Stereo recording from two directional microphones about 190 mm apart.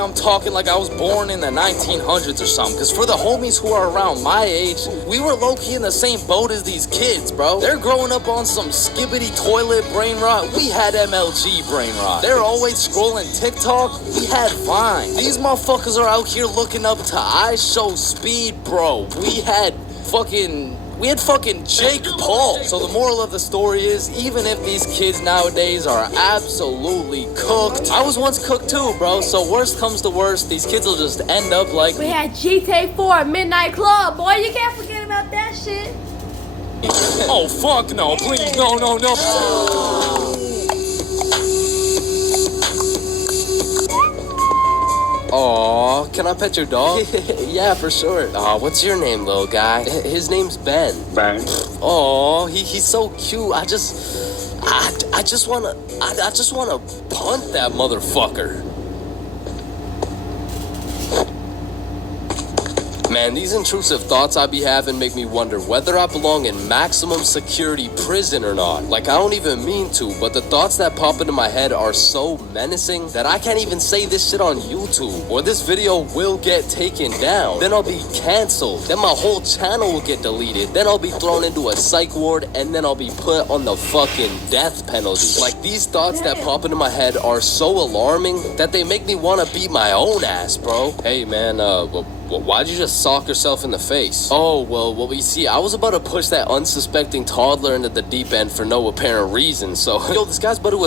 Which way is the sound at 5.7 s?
20° left (ahead or behind).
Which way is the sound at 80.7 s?
20° left (ahead or behind).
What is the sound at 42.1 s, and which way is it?
Music, 15° left (ahead or behind).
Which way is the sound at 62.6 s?
20° left (ahead or behind).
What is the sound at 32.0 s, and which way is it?
A woman's voice, centre (ahead or behind).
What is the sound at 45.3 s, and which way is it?
Speech, 20° left (ahead or behind).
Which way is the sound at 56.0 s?
20° left (ahead or behind).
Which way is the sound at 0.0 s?
20° left (ahead or behind).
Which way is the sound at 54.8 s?
20° left (ahead or behind).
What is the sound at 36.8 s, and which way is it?
Speech, 20° left (ahead or behind).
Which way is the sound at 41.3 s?
20° left (ahead or behind).